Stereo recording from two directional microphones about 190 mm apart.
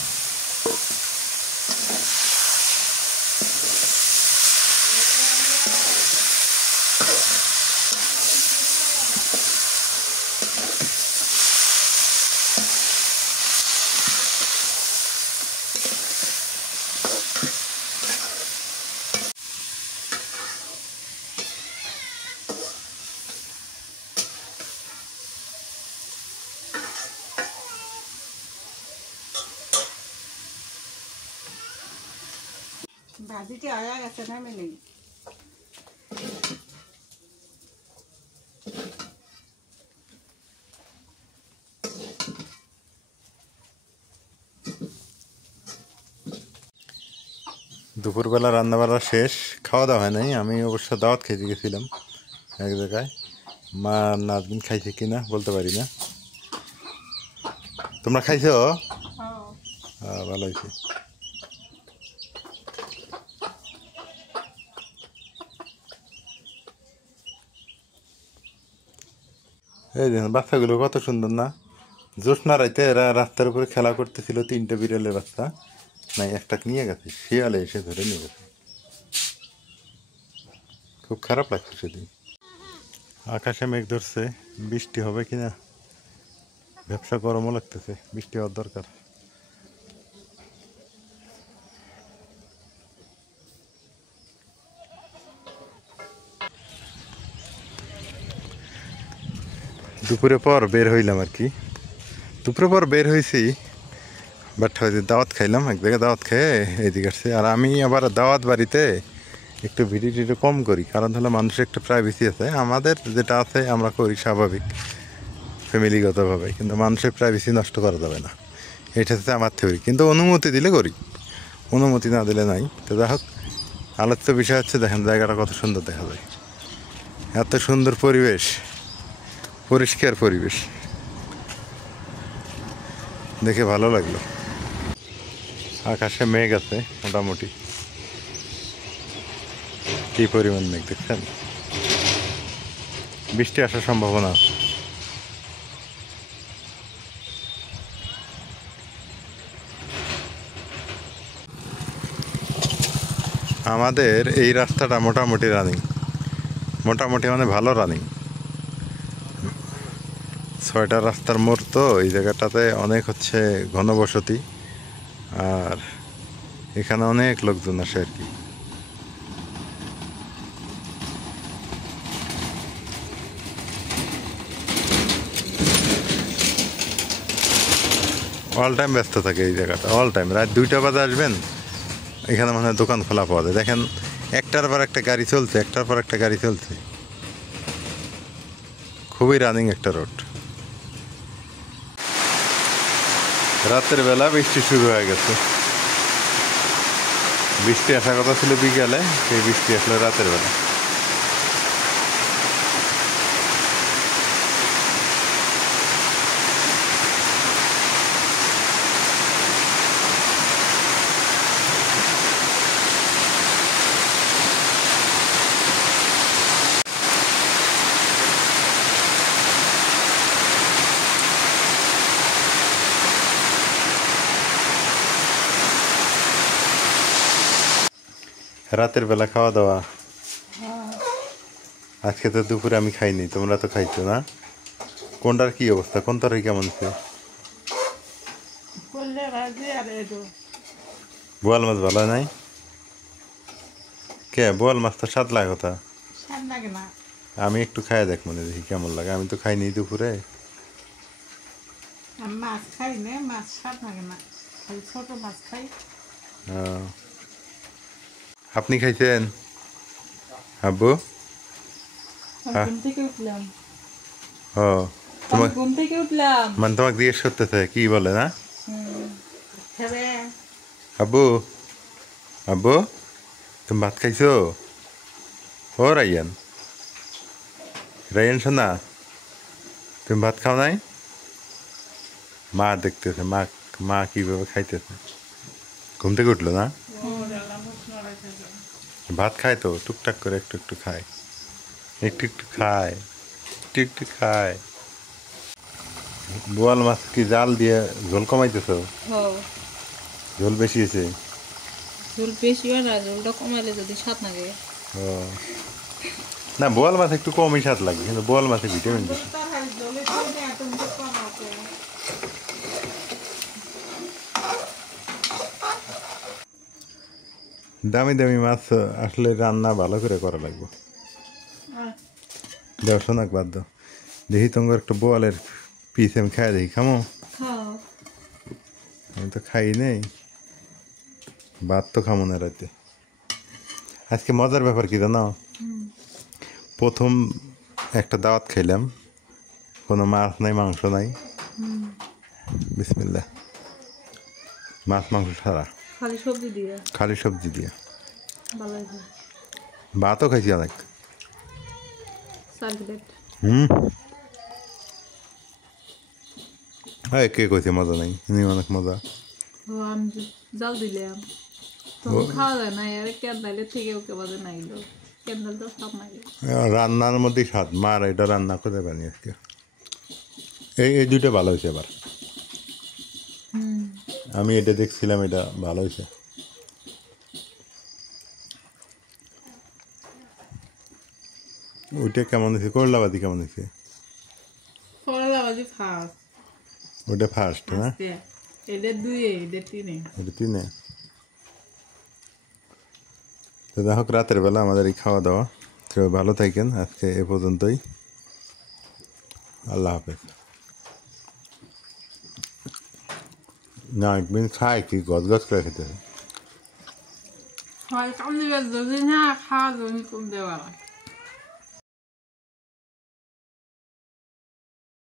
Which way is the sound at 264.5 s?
5° right (ahead or behind).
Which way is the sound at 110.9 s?
5° right (ahead or behind).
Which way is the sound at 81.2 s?
15° left (ahead or behind).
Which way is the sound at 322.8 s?
35° left (ahead or behind).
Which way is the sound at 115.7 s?
5° right (ahead or behind).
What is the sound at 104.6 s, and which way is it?
Speech, centre (ahead or behind).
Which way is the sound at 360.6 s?
15° right (ahead or behind).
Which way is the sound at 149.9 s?
25° right (ahead or behind).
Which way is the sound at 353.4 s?
55° left (ahead or behind).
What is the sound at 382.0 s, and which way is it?
Speech, 50° left (ahead or behind).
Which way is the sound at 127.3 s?
5° left (ahead or behind).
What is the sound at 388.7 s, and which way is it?
Speech, 45° right (ahead or behind).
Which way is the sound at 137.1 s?
10° right (ahead or behind).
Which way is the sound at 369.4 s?
65° left (ahead or behind).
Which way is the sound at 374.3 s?
35° left (ahead or behind).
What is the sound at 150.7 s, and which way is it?
Vehicle, 25° right (ahead or behind).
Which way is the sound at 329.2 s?
50° left (ahead or behind).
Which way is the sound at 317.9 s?
50° left (ahead or behind).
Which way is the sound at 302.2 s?
55° right (ahead or behind).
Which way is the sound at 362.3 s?
15° right (ahead or behind).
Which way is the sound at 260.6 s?
5° right (ahead or behind).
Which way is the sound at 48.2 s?
10° left (ahead or behind).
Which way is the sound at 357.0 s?
55° left (ahead or behind).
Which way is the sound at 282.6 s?
5° right (ahead or behind).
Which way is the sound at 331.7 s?
55° left (ahead or behind).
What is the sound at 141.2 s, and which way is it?
Vehicle, 40° right (ahead or behind).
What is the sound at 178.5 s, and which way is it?
Speech, centre (ahead or behind).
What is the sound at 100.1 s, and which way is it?
Speech, 10° right (ahead or behind).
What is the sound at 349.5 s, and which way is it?
Speech, 65° left (ahead or behind).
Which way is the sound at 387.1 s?
45° left (ahead or behind).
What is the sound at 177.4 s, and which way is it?
Typewriter, 20° right (ahead or behind).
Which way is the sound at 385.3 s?
50° right (ahead or behind).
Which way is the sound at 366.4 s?
50° left (ahead or behind).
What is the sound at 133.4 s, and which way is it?
Speech, 5° left (ahead or behind).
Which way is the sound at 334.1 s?
35° left (ahead or behind).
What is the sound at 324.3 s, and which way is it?
Speech, 60° left (ahead or behind).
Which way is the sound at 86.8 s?
15° left (ahead or behind).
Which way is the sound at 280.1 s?
5° right (ahead or behind).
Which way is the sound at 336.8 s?
60° left (ahead or behind).